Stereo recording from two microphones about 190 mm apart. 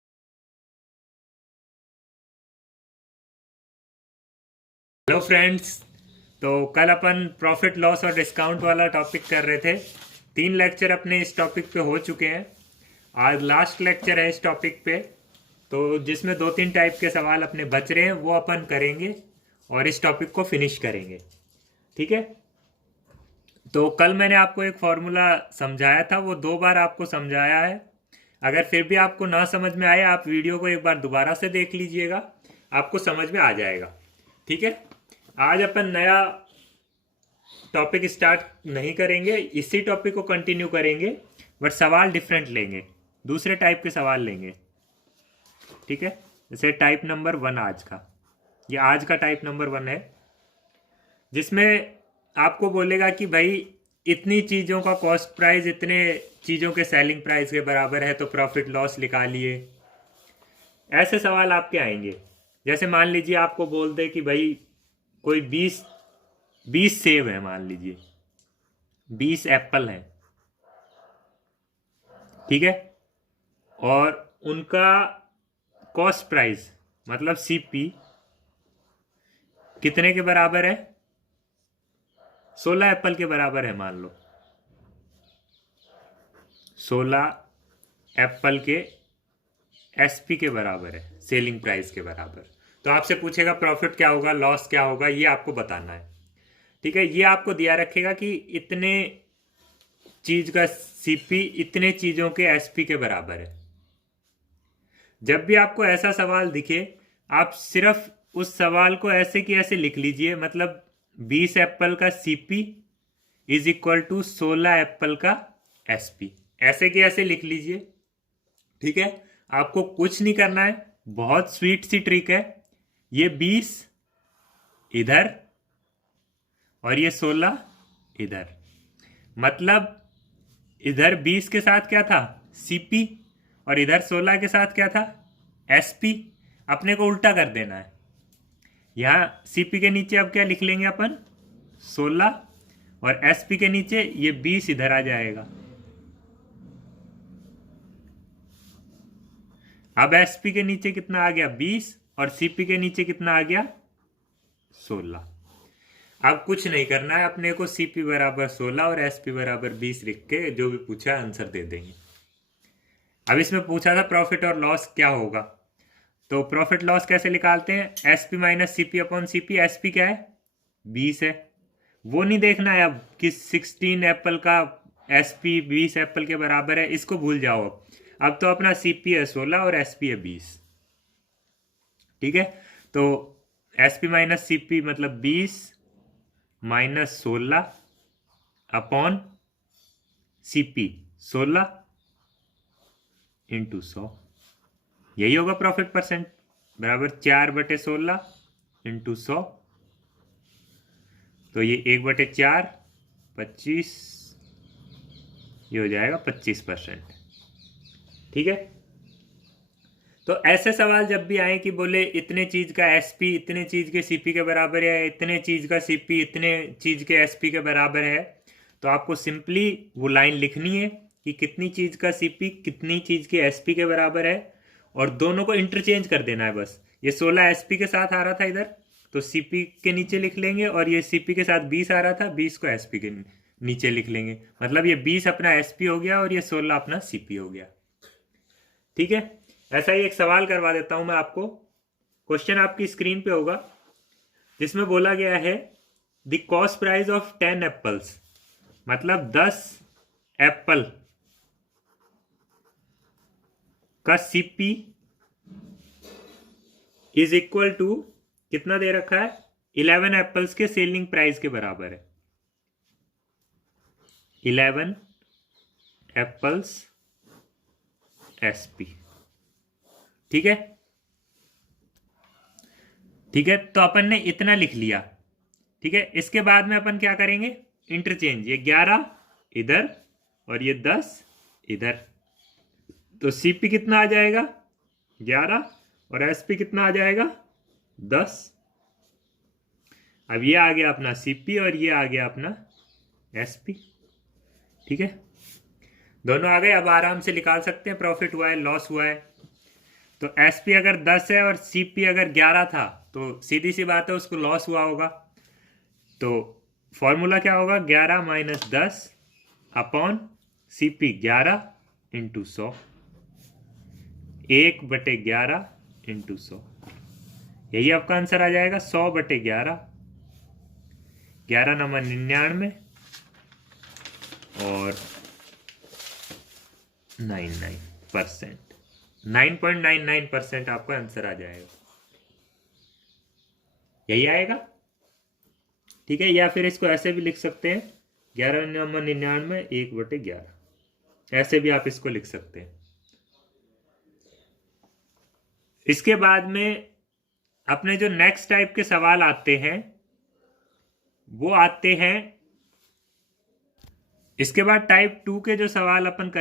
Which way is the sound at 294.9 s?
45° right (ahead or behind).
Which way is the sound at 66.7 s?
45° right (ahead or behind).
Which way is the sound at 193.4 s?
45° right (ahead or behind).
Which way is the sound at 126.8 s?
45° right (ahead or behind).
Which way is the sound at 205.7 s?
45° right (ahead or behind).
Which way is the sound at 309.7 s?
45° right (ahead or behind).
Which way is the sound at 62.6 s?
50° right (ahead or behind).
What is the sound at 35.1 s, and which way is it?
Speech, 55° right (ahead or behind).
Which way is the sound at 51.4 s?
45° right (ahead or behind).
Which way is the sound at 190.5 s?
45° right (ahead or behind).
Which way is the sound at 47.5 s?
40° right (ahead or behind).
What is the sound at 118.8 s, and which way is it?
Speech, 50° right (ahead or behind).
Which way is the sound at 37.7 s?
50° right (ahead or behind).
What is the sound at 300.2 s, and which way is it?
Speech, 55° right (ahead or behind).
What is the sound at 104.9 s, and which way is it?
Speech, 50° right (ahead or behind).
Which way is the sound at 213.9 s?
50° right (ahead or behind).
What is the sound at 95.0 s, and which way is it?
Speech, 50° right (ahead or behind).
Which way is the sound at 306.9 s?
45° right (ahead or behind).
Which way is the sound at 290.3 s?
50° right (ahead or behind).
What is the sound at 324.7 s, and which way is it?
Speech, 50° right (ahead or behind).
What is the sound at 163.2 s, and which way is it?
Speech, 50° right (ahead or behind).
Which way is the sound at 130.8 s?
45° right (ahead or behind).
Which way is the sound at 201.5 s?
45° right (ahead or behind).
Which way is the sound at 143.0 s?
45° right (ahead or behind).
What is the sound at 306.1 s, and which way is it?
Speech, 55° right (ahead or behind).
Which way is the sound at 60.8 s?
45° right (ahead or behind).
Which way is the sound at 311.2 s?
50° right (ahead or behind).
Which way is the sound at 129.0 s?
50° right (ahead or behind).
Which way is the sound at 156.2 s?
55° right (ahead or behind).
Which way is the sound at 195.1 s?
45° right (ahead or behind).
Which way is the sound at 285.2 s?
45° right (ahead or behind).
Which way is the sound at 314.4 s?
55° right (ahead or behind).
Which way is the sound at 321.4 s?
50° right (ahead or behind).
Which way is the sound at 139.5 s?
45° right (ahead or behind).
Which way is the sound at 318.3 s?
55° right (ahead or behind).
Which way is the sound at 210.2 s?
45° right (ahead or behind).